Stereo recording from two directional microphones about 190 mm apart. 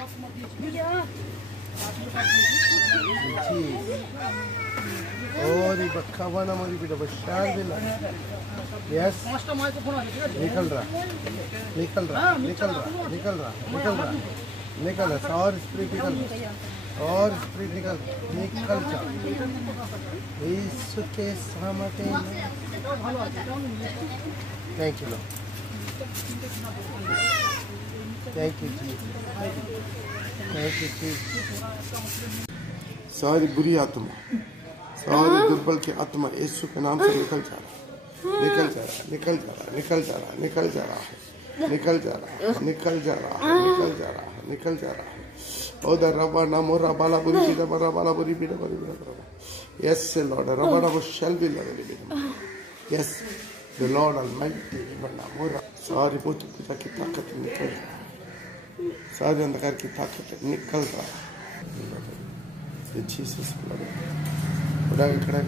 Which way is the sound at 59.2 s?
35° right (ahead or behind).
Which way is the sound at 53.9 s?
35° right (ahead or behind).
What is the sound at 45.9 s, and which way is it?
Speech, 35° right (ahead or behind).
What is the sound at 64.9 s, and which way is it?
Speech, 35° right (ahead or behind).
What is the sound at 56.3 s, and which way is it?
Speech, 30° right (ahead or behind).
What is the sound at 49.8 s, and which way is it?
Speech, 30° right (ahead or behind).